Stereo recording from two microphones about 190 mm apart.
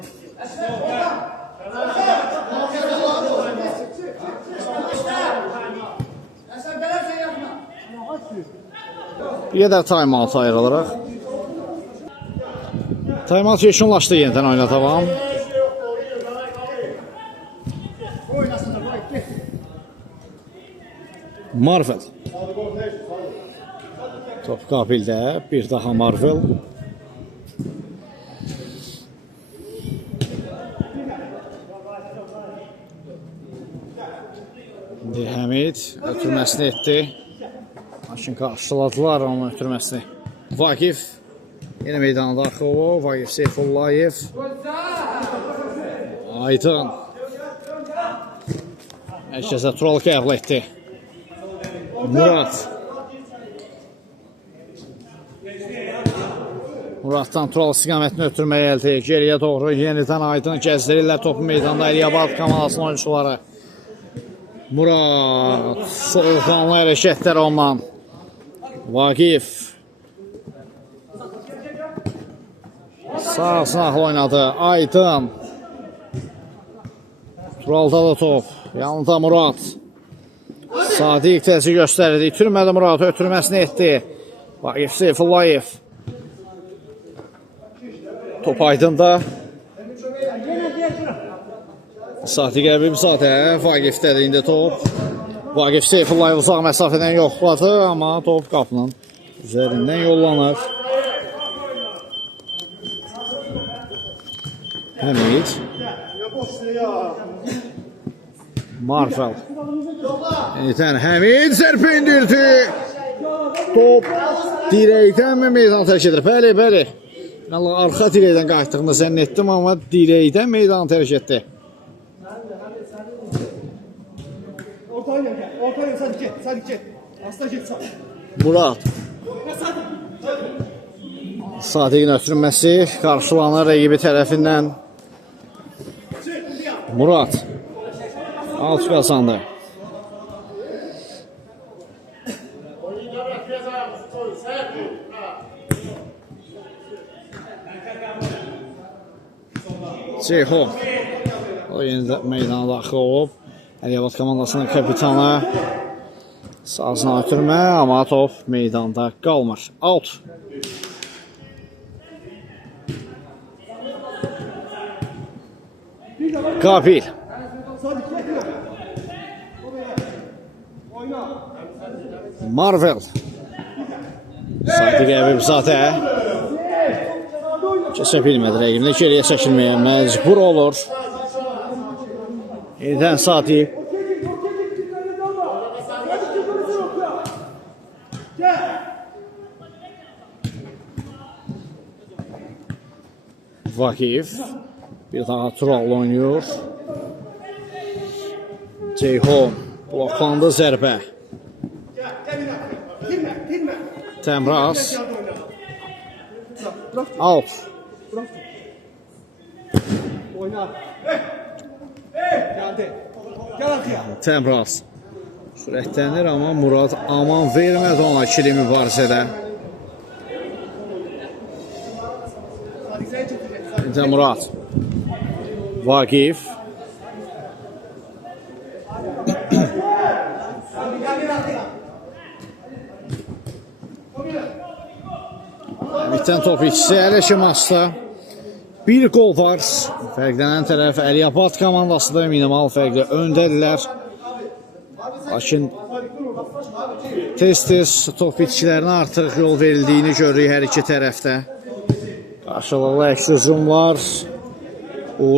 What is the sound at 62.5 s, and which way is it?
Speech, centre (ahead or behind).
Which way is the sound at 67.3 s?
5° left (ahead or behind).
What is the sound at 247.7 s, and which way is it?
A man's voice, 45° left (ahead or behind).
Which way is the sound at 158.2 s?
20° left (ahead or behind).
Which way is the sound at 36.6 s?
40° left (ahead or behind).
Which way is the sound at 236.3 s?
50° left (ahead or behind).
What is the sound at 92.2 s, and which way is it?
A man's voice, 20° left (ahead or behind).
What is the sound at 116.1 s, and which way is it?
A man's voice, 55° left (ahead or behind).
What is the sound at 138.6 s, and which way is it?
A man's voice, 35° right (ahead or behind).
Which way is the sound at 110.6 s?
60° left (ahead or behind).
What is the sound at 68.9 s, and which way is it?
Speech, 35° right (ahead or behind).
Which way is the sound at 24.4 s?
25° right (ahead or behind).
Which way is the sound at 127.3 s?
55° right (ahead or behind).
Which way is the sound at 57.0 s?
20° right (ahead or behind).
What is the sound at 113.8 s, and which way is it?
A man's voice, 55° left (ahead or behind).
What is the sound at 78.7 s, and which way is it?
A man's voice, 25° right (ahead or behind).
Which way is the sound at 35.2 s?
35° left (ahead or behind).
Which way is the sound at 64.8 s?
70° left (ahead or behind).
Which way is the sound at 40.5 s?
50° left (ahead or behind).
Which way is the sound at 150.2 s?
65° left (ahead or behind).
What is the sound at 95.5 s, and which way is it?
Speech, 30° right (ahead or behind).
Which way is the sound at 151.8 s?
40° left (ahead or behind).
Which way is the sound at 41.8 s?
70° left (ahead or behind).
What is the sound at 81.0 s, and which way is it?
Speech, 35° right (ahead or behind).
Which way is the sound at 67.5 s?
15° right (ahead or behind).